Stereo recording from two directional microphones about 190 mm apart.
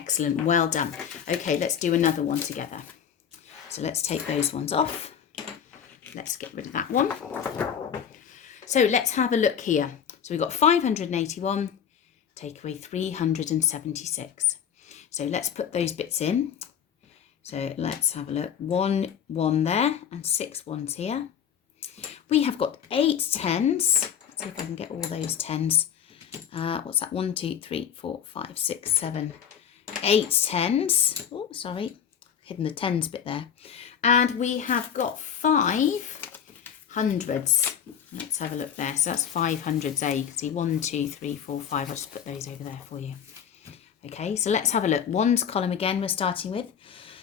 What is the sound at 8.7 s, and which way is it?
Speech, 40° left (ahead or behind).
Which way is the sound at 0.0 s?
40° left (ahead or behind).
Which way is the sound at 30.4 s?
30° left (ahead or behind).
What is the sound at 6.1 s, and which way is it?
Speech, 40° left (ahead or behind).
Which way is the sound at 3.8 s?
35° left (ahead or behind).